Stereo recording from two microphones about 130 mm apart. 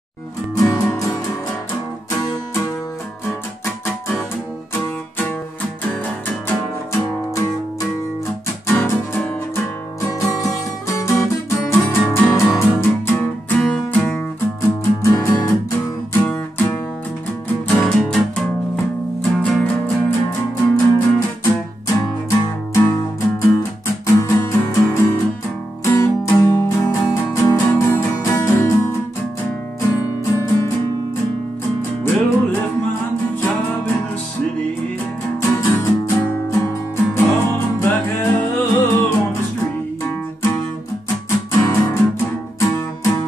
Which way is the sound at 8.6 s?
15° left (ahead or behind).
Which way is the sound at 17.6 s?
5° left (ahead or behind).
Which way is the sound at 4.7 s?
15° left (ahead or behind).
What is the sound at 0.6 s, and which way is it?
Music, 25° left (ahead or behind).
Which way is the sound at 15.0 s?
20° left (ahead or behind).